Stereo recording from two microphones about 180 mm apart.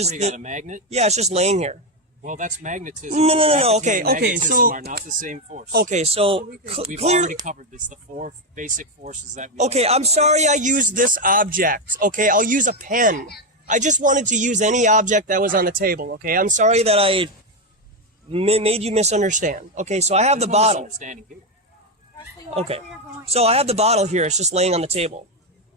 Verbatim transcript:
Just, you got a magnet? Yeah, it's just laying here. Well, that's magnetism. No, no, no, no. Okay, okay. So are not the same force. Okay, so we've clear... already covered this. The four basic forces that. We okay, I'm sorry I used this object. Okay, I'll use a pen. I just wanted to use any object that was on the table. Okay, I'm sorry that I made you misunderstand. Okay, so I have There's the no bottle. Here. Okay, so I have the bottle here. It's just laying on the table.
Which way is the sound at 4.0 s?
60° right (ahead or behind).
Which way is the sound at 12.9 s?
45° right (ahead or behind).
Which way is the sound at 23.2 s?
35° right (ahead or behind).